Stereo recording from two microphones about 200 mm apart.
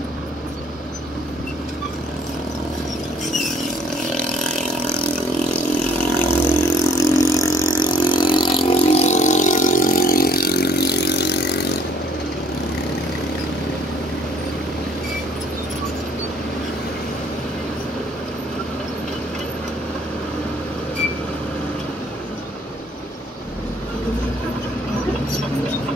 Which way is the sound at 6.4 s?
10° left (ahead or behind).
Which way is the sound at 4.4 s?
5° left (ahead or behind).